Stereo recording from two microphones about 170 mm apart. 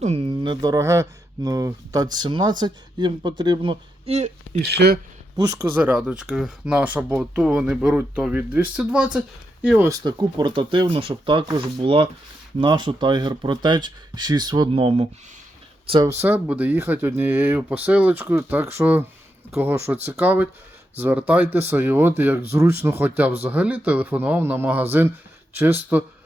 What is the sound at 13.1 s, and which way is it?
Speech, 25° right (ahead or behind).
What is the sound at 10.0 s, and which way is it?
Speech, 25° right (ahead or behind).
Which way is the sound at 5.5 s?
10° right (ahead or behind).